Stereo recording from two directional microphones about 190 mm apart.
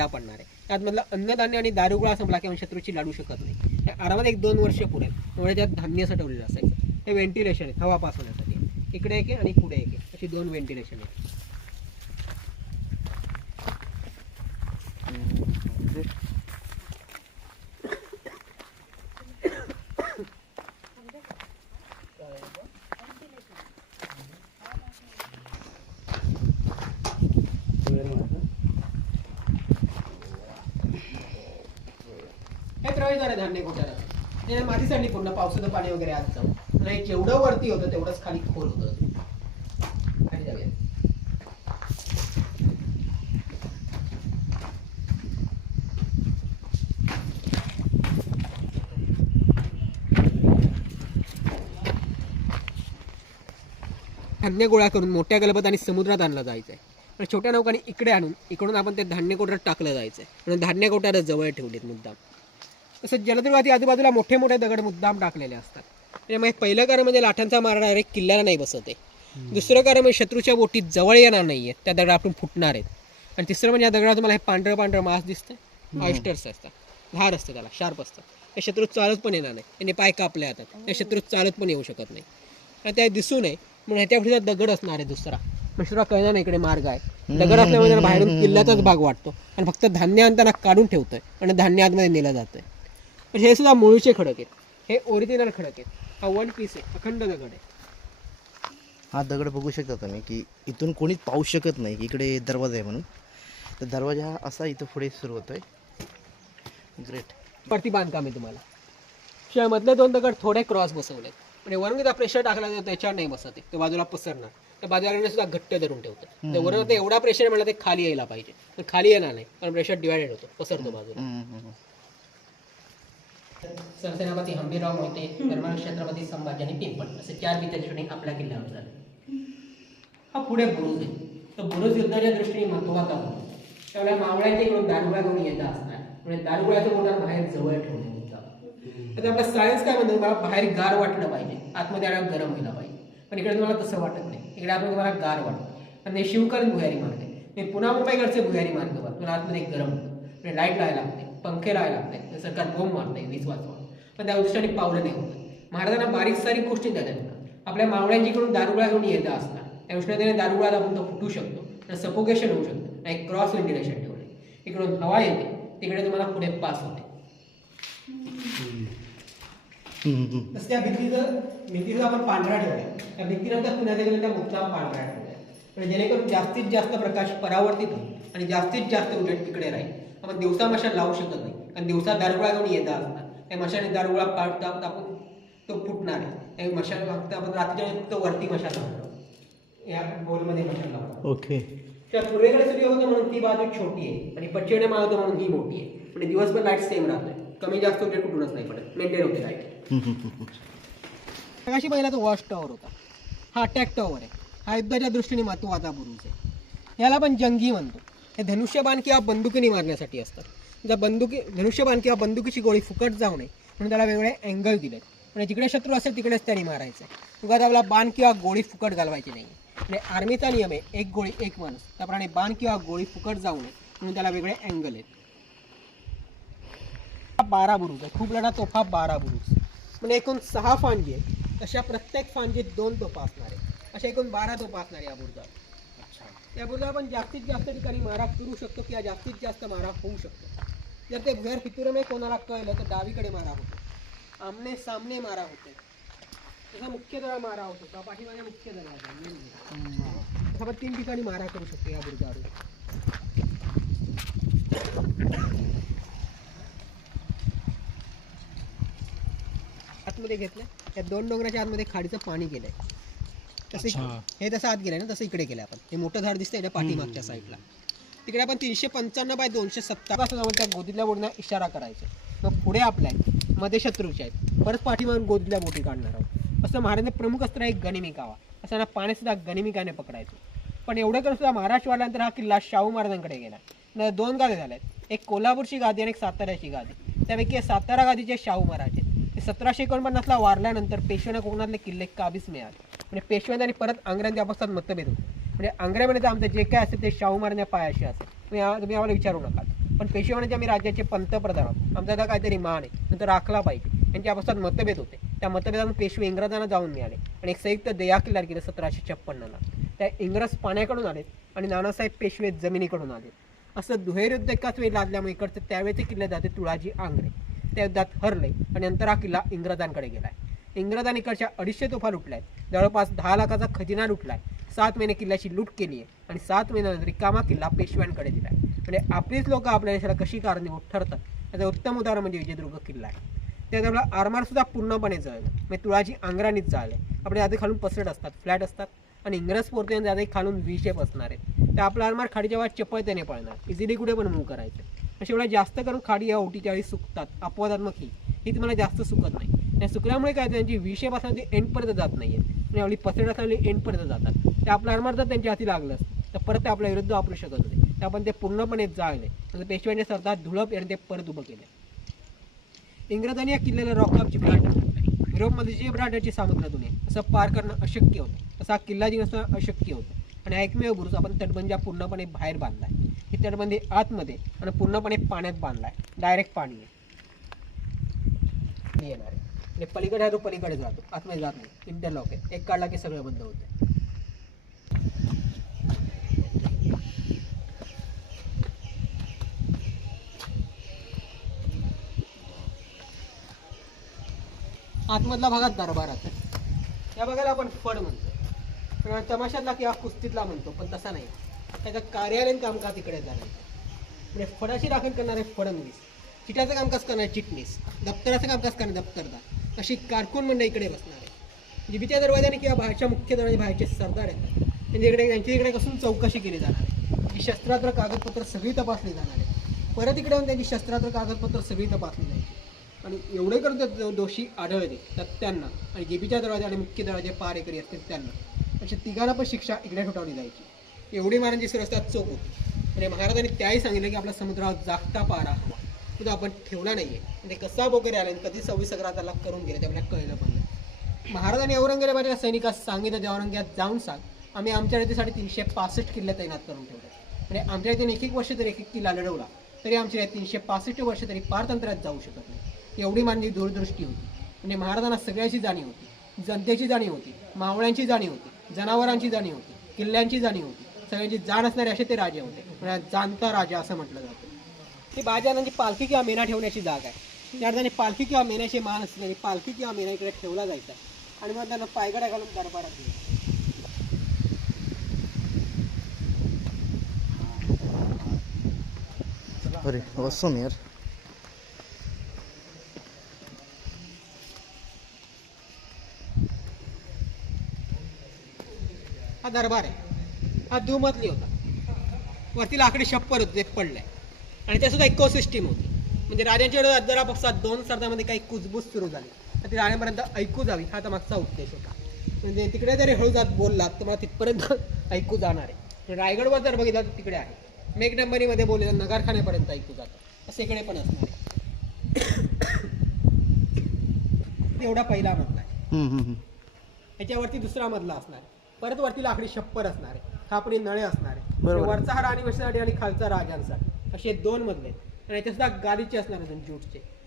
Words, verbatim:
पडणार आहे. त्यात मधलं अन्नधान्य आणि दारुगोळा संपला की आपण शत्रूची लाडू शकत नाही. आरामात एक दोन वर्ष पुढे त्यामुळे त्यात धान्य साठवलेलं असायचं. हे व्हेंटिलेशन आहे हवा पास होण्यासाठी. इकडे एक आहे आणि पुढे एक आहे अशी दोन व्हेंटिलेशन आहे. हे प्रवेशद्वार धान्य कोठारात मातीसाठी पूर्ण पावसाचं पाणी वगैरे आज जाऊन आणि जेवढं वरती होतं तेवढंच खाली खोल होतं. खाली जाऊया. धान्य गोळा करून मोठ्या गलबत आणि समुद्रात आणलं जायचंय. छोट्या नौकांनी इकडे आणून इकडून आपण ते धान्य कोठारात टाकलं जायचंय. म्हणून धान्य कोठारात जवळ ठेवलेत मुद्दाम. तसंच जलदुर्गाची आजूबाजूला मोठे मोठे दगड मुद्दाम टाकलेले असतात. त्यामुळे पहिलं कारण म्हणजे लाठांचा मारा डायरेक्ट किल्ल्याला नाही बसत आहे. दुसरं कारण म्हणजे शत्रूच्या बोटीत जवळ येणार नाहीये, त्या दगड आपण फुटणार आहेत. आणि तिसरं म्हणजे या दगडात तुम्हाला हे पांढरं पांढरं मांस दिसतं, ऑयस्टर्स असतात, धार असतं, त्याला शार्प असतं. त्या शत्रू चालत पण येणार नाही, त्यांनी पाय कापले जातात, त्या शत्रू चालत पण येऊ शकत नाही. आणि त्या दिसू नये म्हणून ह्याच्या दगड असणार आहे दुसरा. मग कळणार नाही इकडे मार्ग आहे. दगड असल्यामुळे बाहेरून किल्ल्याचाच भाग वाटतो आणि फक्त धान्य आणताना काढून ठेवतोय आणि धान्य आतमध्ये नेलं जातंय. हे सुद्धा मूळचे खडक आहेत. हे ओरिजिनल खडक आहेत. हा वन पीस आहे, अखंड दगड आहे. हा दगड बघू शकता तुम्ही की इथून कोणीच पाहू शकत नाही की इकडे दरवाजा आहे म्हणून. तर दरवाजा हा असा इथं पुढे सुरू होतोय. ग्रेट. वरती बांधकाम आहे तुम्हाला. शिवाय मधले दोन दगड थोडे क्रॉस बसवलेत म्हणजे वरून इथं प्रेशर टाकला जातो त्याच्यावर नाही बसत आहे, ते बाजूला पसरणार. त्या बाजूला सुद्धा घट्ट धरून ठेवतं. वरून ते एवढा प्रेशर म्हणलं ते खाली यायला पाहिजे, पण खाली येणार नाही कारण प्रेशर डिवायडेड होतो, पसरतो बाजूला. सरसेनापती हंबीरराव मोहिते, धर्मांग छत्रपती संभाजी आणि पिंपळ असे चार विद्यार्थी शूटिंग आपल्या किल्ल्यावर झाले. हा पुढे बुरुज आहे. तर बुरुज युद्धाच्या दृष्टीने महत्त्वाचा होता. त्यावेळेला मावळ्याच्या इकडून दारुगोळा घेऊन येत असणार म्हणजे दारुगोळ्याचं मोठा बाहेर जवळ ठेवलं होतं. तर आपला सायन्स काय म्हणतो, मला बाहेर गार वाटलं पाहिजे, आतमध्ये आल्यावर गरम व्हायला पाहिजे. पण इकडे तुम्हाला तसं वाटत नाही. इकडे आतमध्ये तुम्हाला गार वाटतं. आणि शिवकरण भुयारी मार्ग आहे. पुन्हा मुंबईकडचे भुयारी मार्ग बघ, तुला आतमध्ये गरम होतं म्हणजे लाईट लावायला लागते, पंखे लावायला लागते, सरकार बोंब मारते वीज वाचवा. पण त्या उद्देशाने पावलं नाही होतं. महाराजांना बारीक सारीक गोष्टी द्यायला आपल्या मावळ्यांच्याकडून दारुगोळा घेऊन येत असणार. त्या उष्णतेने दारुगोळा आपण तो फुटू शकतो आणि सफोकेशन होऊ शकतं. एक क्रॉस व्हेंटिलेशन ठेवले, इकडून हवा येते, तिकडे तुम्हाला पुढे पास होते. तसं त्या भिंतीचं भिंतीचं आपण पांढरा ठेवलाय. त्या भिंतीनंतर पुण्याच्या गेल्या त्या मुद्दाम पांढरा ठेवलाय म्हणजे जेणेकरून जास्तीत जास्त प्रकाश परावर्तित होईल आणि जास्तीत जास्त उजेड तिकडे राहील. आपण दिवसा मशाल लावू शकत नाही कारण दिवसा दारुगोळा घेऊन येत असणार. त्या मशाने दारुगोळा पाडता आपण तो फुटणार आहे. मशाल फक्त आपण रात्रीच्या फक्त वरती मशाल लावतो, या बोलमध्ये मशाल लावतो. ओके. त्या पूर्वेकडे सूर्य होतं म्हणून ती बाजू छोटी आहे आणि पश्चिमेकडे माळ होतं म्हणून ही मोठी आहे. म्हणजे दिवसभर लाईट सेम राहतोय, कमी जास्त उजेड कुठूनच नाही पडत, मेंटेन होते लाईट. अशी पहिला तो वॉच टॉवर होता. हा अटॅक टॉवर आहे. हा युद्धाच्या दृष्टीने महत्त्वाचा बुरुज आहे. याला आपण जंगी म्हणतो. हे धनुष्यबाण किंवा बंदुकीने मारण्यासाठी असतात. जर बंदुकी धनुष्यबाण किंवा बंदुकीची गोळी फुकट जाऊ नये म्हणून त्याला वेगवेगळे अँगल दिले. म्हणजे जिकडे शत्रू असेल तिकडेच त्यांनी मारायचं आहे. उगाच आपला बाण किंवा गोळी फुकट घालवायची नाही. म्हणजे आर्मीचा नियम आहे एक गोळी एक माणूस, त्याप्रमाणे बाण किंवा गोळी फुकट जाऊ नये म्हणून त्याला वेगळे अँगल आहेत. बारा बुरुज आहे. खूप लढा तोफा बारा बुरुज म्हणजे एकूण सहा फांजी आहेत. अशा प्रत्येक फांजीत दोन तोफा असणार आहे. अशा एकूण बारा तोफा असणार या बुरुजात. या बुरुजात आपण जास्तीत जास्त ठिकाणी मारा करू शकतो किंवा जास्तीत जास्त मारा होऊ शकतो. जर ते भुयार फितुरमे कोणाला कळलं तर डावीकडे मारा होतो, आमने सामने मारा होते. तसा मुख्य दरवाजा मारा होतो, त्या पाठीमागे मुख्य दरवाजा. आपण तीन ठिकाणी मारा करू शकतो या बुरुजावर. आतमध्ये घेतलं, या दोन डोंगराच्या आतमध्ये खाडीचं पाणी गेलंय. तसं हे तसं आत गेलंय ना, तसं इकडे केलंय आपण. हे मोठं झाड दिसतंय त्या पाठीमागच्या साईडला, तिकडे आपण तीनशे पंचावन्न बाय दोनशे सत्तर असं जाऊन त्या गोदीतल्या बोटींना इशारा करायचा. मग पुढे आपल्या आहेत मध्ये शत्रूचे आहेत, परत पाठीमागून गोदीतल्या बोटी काढणार आहोत. असं महाराजांनी प्रमुख अस्त्र एक गनिमिकावा, असं ना पाण्यासुद्धा गनिमिकाने पकडायचं. पण एवढं करून सुद्धा महाराष्ट्र वाल्यानंतर हा किल्ला शाहू महाराजांकडे गेला. न दोन गादी झाल्या आहेत, एक कोल्हापूरची गादी आणि एक साताऱ्याची गादी. त्यापैकी सातारा गादीचे शाहू महाराज आहेत. सतराशे एकोणपन्नासला वारल्यानंतर पेशव्यांना कोकणातले किल्ले काबीज मिळाले. म्हणजे पेशव्यांनी आणि परत आंग्र्यांच्या अवस्थात मतभेद होते. म्हणजे आंग्र्यामध्ये आमचं जे काय असेल ते शाहू महाराजांच्या पायाशी असेल, तुम्ही तुम्ही आम्हाला विचारू नका. पण पेशव्यांचे आम्ही राज्याचे पंतप्रधान आहोत, आमचा आता काहीतरी मान आहे, नंतर राखला पाहिजे. यांच्या अवस्थात मतभेद होते. त्या मतभेदातून पेशवे इंग्रजांना जाऊन मिळाले आणि एक संयुक्त दया किल्ला केलं सतराशे छप्पन्नला. त्या इंग्रज पाण्याकडून आलेत आणि नानासाहेब पेशवे जमिनीकडून आले. असं दुहेरी युद्ध एकाच वेळी लादल्यामुळे इकडचे त्यावेळेचे किल्ले जाते तुळाजी आंग्रे त्या युद्धात हरले आणि नंतर हा किल्ला इंग्रजांकडे गेला आहे. इंग्रजांनी इकडच्या अडीचशे तोफा लुटल्या आहेत, जवळपास दहा लाखाचा खजिना लुटला आहे, सात महिने किल्ल्याची लूट केली आहे आणि सात महिन्यानंतर रिकामा किल्ला पेशव्यांकडे दिला आहे. म्हणजे आपलीच लोक आपल्या देशाला कशी कारणीभूत ठरतात याचं उत्तम उदाहरण म्हणजे विजयदुर्ग किल्ला आहे. त्याच्यामुळे आरमारसुद्धा पूर्णपणे जळलं, म्हणजे तुळाजी आंग्रानीच जाळले. आपले आधी खालून पसरट असतात, फ्लॅट असतात आणि इंग्रज पोर्तुगीज आधी खालून व्ही शेप असणार आहेत. तर आपला आरमार खाडीच्या वेळात चपळतेने पळणार, इझिली कुठे पण मूव्ह करायचं. अशा वेळेला जास्त करून खाडी या ओटीच्या वेळी सुकतात. अपवादात्मक ही ही तुम्हाला जास्त सुकत नाही. त्या सुकल्यामुळे काय त्यांची व्ही शेप असणार ती एंडपर्यंत जात नाही आहे आणि आपली पसरट असणारी एंडपर्यंत जातात. ते आपला आरमार जर त्यांच्या हाती लागलं असतं तर परत ते आपल्या विरुद्ध वापरू शकत होते. तर आपण ते पूर्णपणे जाळले आणि पेशव्यांच्या सरदार धुळप यांनी ते परत उभं केलं. इंग्रजांनी या किल्ल्याला रॉक ऑफ जिब्राल्टर म्हटलं. युरोपमध्ये जिब्राल्टरची सामुद्र दुनिया असं पार करणं अशक्य होतं, तसा किल्ला जिंकणं अशक्य होतं. आणि एकमेव बुरुज आपण तटबंदी पूर्णपणे बाहेर बांधला आहे. ही तटबंदी आतमध्ये आणि पूर्णपणे पाण्यात बांधला आहे, डायरेक्ट पाणी आहे येणार आहे. आणि पलीकडे आहे तो पलीकडे जातो, आतमध्ये जात नाही. इंटरलॉक आहे, एक काढला की सगळं बंद होतं. आतमधला भागात दरबारात या भागाला आपण फड म्हणतो, तमाशातला किंवा कुस्तीतला म्हणतो, पण तसा नाही. त्याचं कार्यालयीन कामकाज तिकडे झालं. म्हणजे फडाची राखण करणारे फडणवीस, चिटाचं कामकाज करणारे चिटणीस, दप्तराचं कामकाज करणारे दप्तरदार, अशी कारकून मंडळी इकडे बसणार आहे. जिबीच्या दरवाजाने किंवा बाहेरच्या मुख्य दरवाजे बाहेरचे सरदार येतात. त्यांच्या इकडे त्यांच्या इकडे कसून चौकशी केली जाणार आहे. ही शस्त्रास्त्र कागदपत्र सगळी तपासली जाणार आहे. परत इकडे येऊन त्यांची शस्त्रास्त्र कागदपत्र सगळी तपासली जायची आणि एवढे करून ते दोषी आढळले तर त्यांना आणि जेबीच्या दरवाजे आणि मुख्य दरवाजे पार एकरी असतील त्यांना अशा तिघांना पण शिक्षा इकडे ठोठावली जायची. एवढी महाराजांची सुरस्तात चोख होती. म्हणजे महाराजांनी त्याही सांगितलं की आपला समुद्रावर जागता पारा हवा, तो आपण ठेवला नाही आहे. म्हणजे कसा वगैरे आला आणि कधी सव्वीस अकरा त्याला करून गेले ते आपल्याला कळलं पण नाही. महाराजांनी औरंगजेबाच्या सैनिकास सांगितलं, त्या औरंगजेबात जाऊन सांग आम्ही आमच्या रीतीसाठी तीनशे पासष्ट किल्ले तैनात करून ठेवले. म्हणजे आमच्या इथे एक एक वर्ष तरी एक एक किल्ला लढवला तरी आमच्या तीनशे पासष्ट वर्ष तरी पारतंत्र्यात जाऊ शकत नाही. एवढी माझी दूरदृष्टी होती. म्हणजे महाराजांना सगळ्याची जाणीव होती, जनतेची जाणीव होती, मावळ्यांची जाणीव होती, जनावरांची जाणीव होती, किल्ल्यांची जाणीव होती. सगळ्यांची जाण असणारे असे ते राजे होते. म्हणजे जाणता राजा असं म्हटलं जातं. ही बाजारांची पालखी किंवा मेणा ठेवण्याची जागा आहे. त्या अर्थाने पालखी किंवा मेण्याचे मान असलेली पालखी किंवा मेणा इकडे ठेवला जायचा आणि मग त्यांना पायगड्या घालून दरबारात दिला. अरे awesome यार. हा दरबार आहे. हा दुमजली होता. वरती लाकडी छप्पर होते पडलंय आणि त्यासुद्धा इको सिस्टीम होती. म्हणजे राजांच्या विरोधात जरा पक्षात दोन सरदारांमध्ये काही कुजबूज सुरू झाली तर ती राजांपर्यंत ऐकू जावी हा तर मागचा उद्देश होता. म्हणजे तिकडे जरी हळूजात बोललात तर मला तिथपर्यंत ऐकू जाणार आहे. रायगडवर जर बघितलं तर तिकडे आहे. मेघडंबरीमध्ये बोललेलं नगारखान्यापर्यंत ऐकू जातं, असं इकडे पण असणार आहे. एवढा पहिला मजला आहे. याच्यावरती दुसरा मजला असणार आहे. परत वरती लाकडी छप्पर असणार आहे. हा आपली नळे असणार आहे. वरचा हा राणी बसण्यासाठी आणि खालचा राजांसाठी असे दोन मजले आहेत. आणि याच्या सुद्धा गाडीचे असणार आहेत ज्यूटचे.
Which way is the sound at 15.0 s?
40° right (ahead or behind).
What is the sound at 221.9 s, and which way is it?
Speech, 15° left (ahead or behind).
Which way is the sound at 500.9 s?
20° right (ahead or behind).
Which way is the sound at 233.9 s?
20° right (ahead or behind).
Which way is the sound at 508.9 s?
10° left (ahead or behind).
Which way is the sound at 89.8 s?
60° right (ahead or behind).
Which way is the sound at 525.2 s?
55° left (ahead or behind).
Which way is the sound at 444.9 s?
10° right (ahead or behind).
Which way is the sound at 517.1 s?
35° right (ahead or behind).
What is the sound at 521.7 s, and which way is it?
Speech, 15° left (ahead or behind).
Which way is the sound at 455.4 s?
10° right (ahead or behind).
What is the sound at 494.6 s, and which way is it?
A man's voice, 45° left (ahead or behind).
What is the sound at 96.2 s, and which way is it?
Speech, 45° left (ahead or behind).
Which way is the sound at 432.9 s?
40° left (ahead or behind).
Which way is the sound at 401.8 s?
30° left (ahead or behind).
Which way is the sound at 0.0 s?
70° left (ahead or behind).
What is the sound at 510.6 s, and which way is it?
A woman's voice, 30° right (ahead or behind).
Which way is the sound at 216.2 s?
50° left (ahead or behind).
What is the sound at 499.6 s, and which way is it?
A man's voice, 5° left (ahead or behind).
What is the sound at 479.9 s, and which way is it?
Speech, 15° left (ahead or behind).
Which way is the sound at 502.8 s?
60° right (ahead or behind).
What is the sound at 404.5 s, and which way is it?
Speech, 45° left (ahead or behind).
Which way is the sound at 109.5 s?
25° left (ahead or behind).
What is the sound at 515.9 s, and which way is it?
A man's voice, 35° left (ahead or behind).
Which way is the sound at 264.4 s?
65° left (ahead or behind).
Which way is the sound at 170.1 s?
Centre (ahead or behind).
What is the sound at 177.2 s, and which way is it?
A man's voice, 5° left (ahead or behind).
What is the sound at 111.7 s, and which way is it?
Speech, 25° left (ahead or behind).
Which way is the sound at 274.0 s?
5° left (ahead or behind).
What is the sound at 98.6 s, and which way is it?
Walk, 10° left (ahead or behind).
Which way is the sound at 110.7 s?
55° left (ahead or behind).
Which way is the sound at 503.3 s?
60° right (ahead or behind).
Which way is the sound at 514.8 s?
35° right (ahead or behind).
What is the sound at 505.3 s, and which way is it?
Speech, 25° left (ahead or behind).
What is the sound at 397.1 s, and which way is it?
A man's voice, centre (ahead or behind).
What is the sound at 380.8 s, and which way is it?
Speech, 25° left (ahead or behind).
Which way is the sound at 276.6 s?
10° left (ahead or behind).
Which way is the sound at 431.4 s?
70° left (ahead or behind).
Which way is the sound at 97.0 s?
60° left (ahead or behind).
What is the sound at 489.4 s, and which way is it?
A man's voice, 65° left (ahead or behind).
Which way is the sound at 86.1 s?
40° right (ahead or behind).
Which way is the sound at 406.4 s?
55° left (ahead or behind).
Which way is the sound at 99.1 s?
20° left (ahead or behind).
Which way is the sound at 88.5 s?
35° right (ahead or behind).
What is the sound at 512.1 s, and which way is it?
Cough, 65° right (ahead or behind).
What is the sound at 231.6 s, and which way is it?
Speech, 65° right (ahead or behind).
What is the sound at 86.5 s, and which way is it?
A man's voice, 25° right (ahead or behind).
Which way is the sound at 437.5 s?
45° left (ahead or behind).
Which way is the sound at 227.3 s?
5° left (ahead or behind).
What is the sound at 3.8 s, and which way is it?
Speech, 45° left (ahead or behind).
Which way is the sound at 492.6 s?
65° left (ahead or behind).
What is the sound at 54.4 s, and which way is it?
Speech, 65° left (ahead or behind).